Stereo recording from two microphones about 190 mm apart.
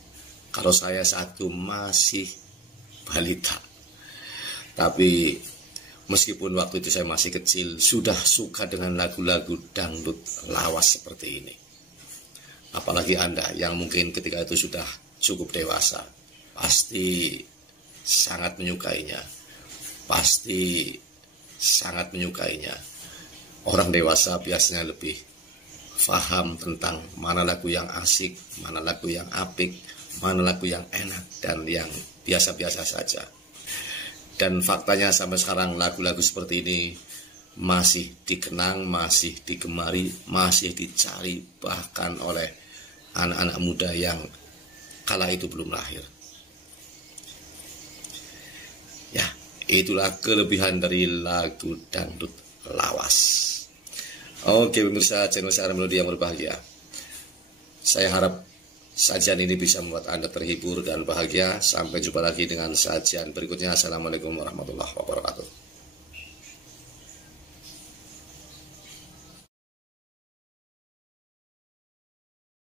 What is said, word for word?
Kalau saya satu masih balita. Tapi meskipun waktu itu saya masih kecil, sudah suka dengan lagu-lagu dangdut lawas seperti ini. Apalagi Anda yang mungkin ketika itu sudah cukup dewasa, pasti sangat menyukainya. Pasti sangat menyukainya. Orang dewasa biasanya lebih paham tentang mana lagu yang asik, mana lagu yang apik, mana lagu yang enak, dan yang biasa-biasa saja. Dan faktanya sampai sekarang lagu-lagu seperti ini masih dikenang, masih digemari, masih dicari bahkan oleh anak-anak muda yang kala itu belum lahir. Ya, itulah kelebihan dari lagu dangdut lawas. Oke pemirsa channel Siaran Melodi yang berbahagia, saya harap sajian ini bisa membuat Anda terhibur dan bahagia. Sampai jumpa lagi dengan sajian berikutnya. Assalamualaikum warahmatullahi wabarakatuh.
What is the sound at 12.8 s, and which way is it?
Speech, 20° left (ahead or behind).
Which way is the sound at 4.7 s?
20° left (ahead or behind).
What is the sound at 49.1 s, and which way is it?
Speech, 15° left (ahead or behind).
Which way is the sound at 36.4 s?
20° left (ahead or behind).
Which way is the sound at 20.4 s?
20° left (ahead or behind).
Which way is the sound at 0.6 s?
20° left (ahead or behind).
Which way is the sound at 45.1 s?
15° left (ahead or behind).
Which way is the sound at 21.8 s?
15° left (ahead or behind).